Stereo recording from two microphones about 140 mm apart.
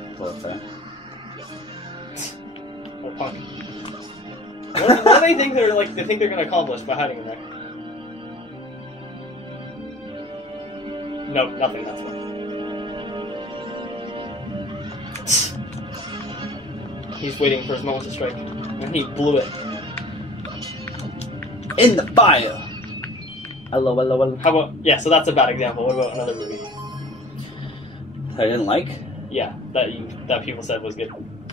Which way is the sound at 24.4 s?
55° left (ahead or behind).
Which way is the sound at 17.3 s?
55° left (ahead or behind).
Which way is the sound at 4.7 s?
45° left (ahead or behind).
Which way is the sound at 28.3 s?
40° left (ahead or behind).